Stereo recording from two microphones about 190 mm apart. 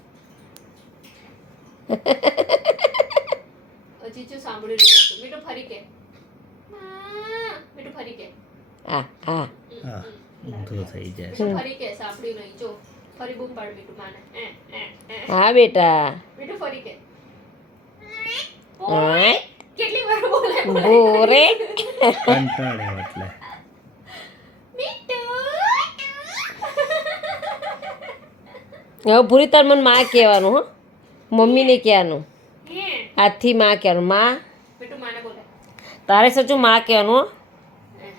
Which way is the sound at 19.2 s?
30° left (ahead or behind).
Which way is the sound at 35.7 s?
10° left (ahead or behind).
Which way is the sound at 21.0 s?
30° left (ahead or behind).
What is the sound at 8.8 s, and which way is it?
Speech, 30° left (ahead or behind).